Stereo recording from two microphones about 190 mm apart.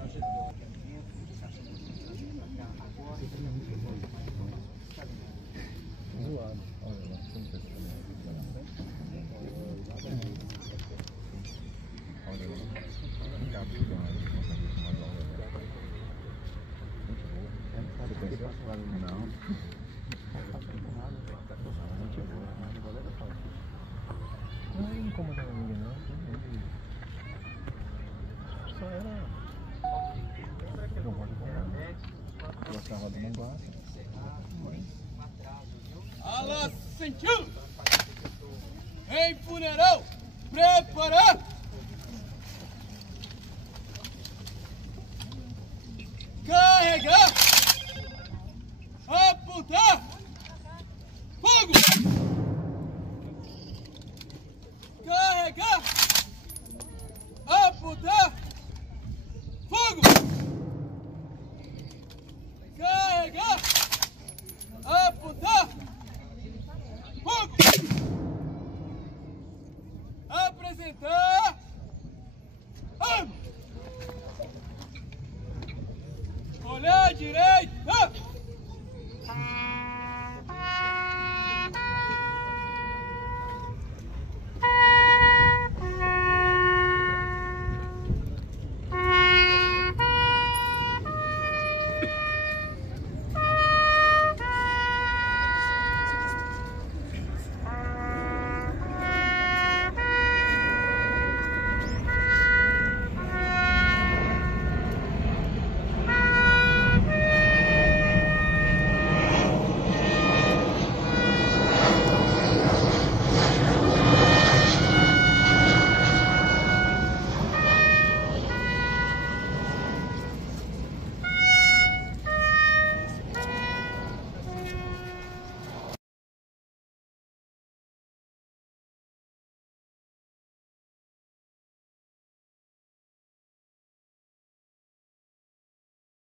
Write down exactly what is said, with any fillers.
Não é incomodar ninguém, não. Só era. Não pode parar. Colocar a roda no braço. Alô, sentiu! Em funeral! Preparar! Carregar! Apontar! Fogo! Carregar! Apontar! Fogo! Carregar! Apontar! Fogo! Apresentar! Arma! Olhar à direita!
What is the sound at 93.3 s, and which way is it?
Music, 10° left (ahead or behind).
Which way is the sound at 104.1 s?
55° left (ahead or behind).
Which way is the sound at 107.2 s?
50° left (ahead or behind).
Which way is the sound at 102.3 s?
60° left (ahead or behind).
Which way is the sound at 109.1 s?
40° left (ahead or behind).